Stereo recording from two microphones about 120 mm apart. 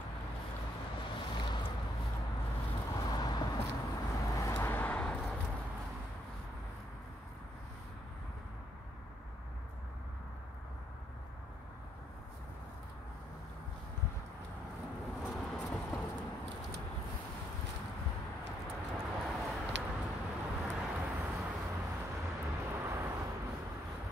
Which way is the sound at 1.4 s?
40° left (ahead or behind).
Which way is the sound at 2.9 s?
30° left (ahead or behind).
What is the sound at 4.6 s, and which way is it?
Vehicle, 15° left (ahead or behind).